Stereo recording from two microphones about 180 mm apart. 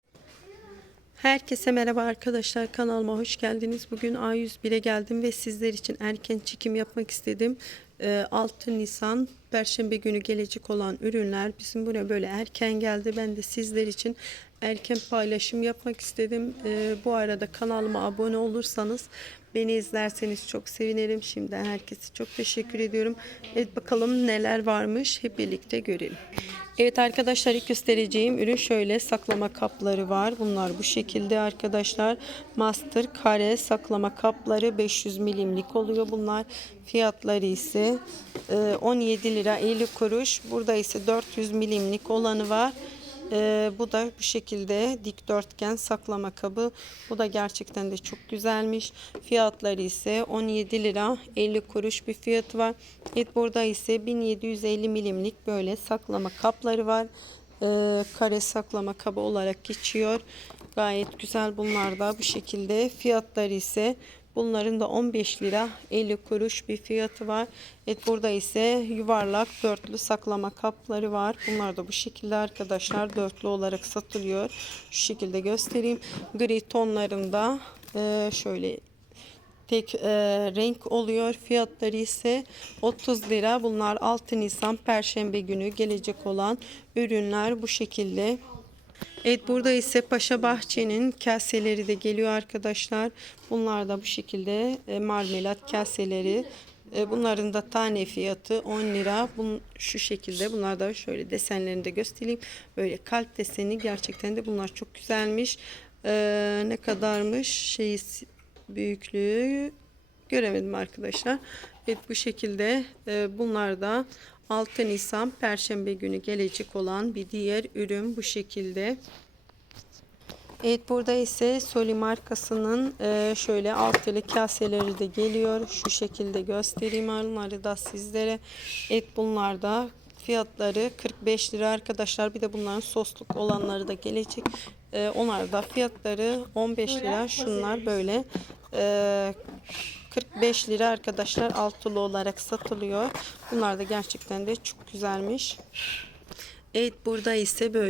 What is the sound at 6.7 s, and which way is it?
Speech, 10° right (ahead or behind).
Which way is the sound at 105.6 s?
5° left (ahead or behind).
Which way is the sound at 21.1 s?
15° left (ahead or behind).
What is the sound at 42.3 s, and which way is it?
Speech, centre (ahead or behind).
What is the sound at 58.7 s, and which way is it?
Speech, 5° right (ahead or behind).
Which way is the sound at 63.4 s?
5° left (ahead or behind).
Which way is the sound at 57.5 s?
25° left (ahead or behind).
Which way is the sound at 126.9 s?
5° left (ahead or behind).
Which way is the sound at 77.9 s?
20° left (ahead or behind).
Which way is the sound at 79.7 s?
Centre (ahead or behind).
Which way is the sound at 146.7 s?
Centre (ahead or behind).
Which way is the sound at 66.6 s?
10° left (ahead or behind).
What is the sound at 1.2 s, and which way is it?
A woman's voice, centre (ahead or behind).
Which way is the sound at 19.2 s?
10° left (ahead or behind).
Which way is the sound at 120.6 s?
Centre (ahead or behind).